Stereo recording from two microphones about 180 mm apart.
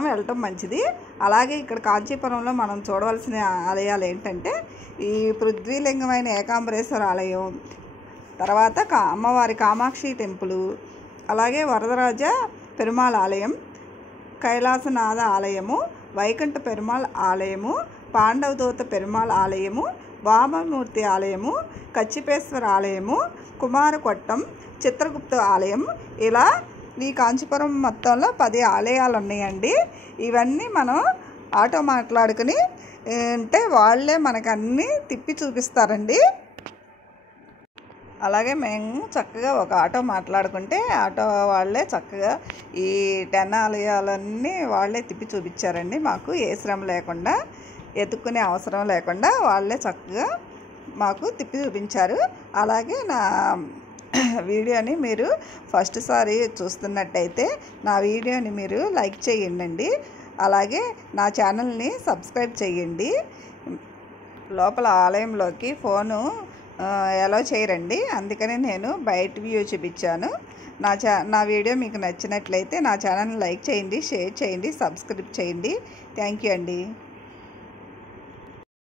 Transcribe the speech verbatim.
వెళ్ళటం మంచిది. అలాగే ఇక్కడ కాంచీపురంలో మనం చూడవలసిన ఆలయాలు ఏంటంటే ఈ పృథ్వీలింగమైన ఏకాంబరేశ్వర ఆలయం, తర్వాత కా అమ్మవారి కామాక్షి టెంపుల్, అలాగే వరదరాజ పెరుమాళ్ ఆలయం, కైలాసనాథ ఆలయము, వైకుంఠ పెరుమాళ్ ఆలయము, పాండవదూత పెరుమాళ్ ఆలయము, వామమూర్తి ఆలయము, కచ్చిపేశ్వర ఆలయము, కుమారకొట్టం, చిత్రగుప్త ఆలయం, ఇలా ఈ కాంచీపురం మొత్తంలో పది ఆలయాలు ఉన్నాయండి. ఇవన్నీ మనం ఆటో మాట్లాడుకుని అంటే వాళ్ళే మనకు అన్నీ తిప్పి చూపిస్తారండి. అలాగే మేము చక్కగా ఒక ఆటో మాట్లాడుకుంటే ఆటో వాళ్ళే చక్కగా ఈ టెన్ ఆలయాలన్నీ వాళ్ళే తిప్పి చూపించారండి. మాకు ఏ శ్రమ లేకుండా, ఎత్తుక్కునే అవసరం లేకుండా వాళ్ళే చక్కగా మాకు తిప్పి చూపించారు. అలాగే నా వీడియోని మీరు ఫస్ట్ సారి చూస్తున్నట్టయితే నా వీడియోని మీరు లైక్ చేయండి. అలాగే నా ఛానల్ని సబ్స్క్రైబ్ చేయండి. లోపల ఆలయంలోకి ఫోను ఎలా చేయరండి, అందుకని నేను బయట వ్యూ చూపించాను. నా ఛా నా వీడియో మీకు నచ్చినట్లయితే నా ఛానల్ని లైక్ చేయండి, షేర్ చేయండి, సబ్స్క్రైబ్ చేయండి. థ్యాంక్ యూ అండి.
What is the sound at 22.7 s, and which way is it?
A woman's voice, 10° left (ahead or behind).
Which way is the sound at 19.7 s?
10° left (ahead or behind).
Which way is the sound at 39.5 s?
15° left (ahead or behind).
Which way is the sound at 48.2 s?
20° left (ahead or behind).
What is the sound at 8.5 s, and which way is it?
A woman's voice, 10° left (ahead or behind).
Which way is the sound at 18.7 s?
10° right (ahead or behind).